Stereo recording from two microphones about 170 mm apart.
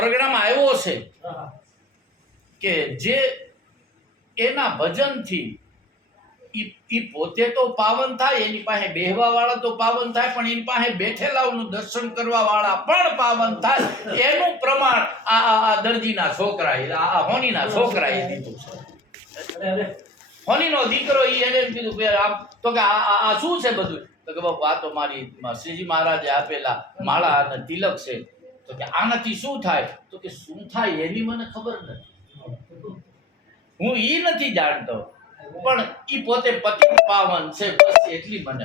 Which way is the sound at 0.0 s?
15° right (ahead or behind).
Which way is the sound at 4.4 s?
20° right (ahead or behind).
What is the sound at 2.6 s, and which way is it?
A man's voice, 15° right (ahead or behind).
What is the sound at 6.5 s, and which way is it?
A man's voice, 15° right (ahead or behind).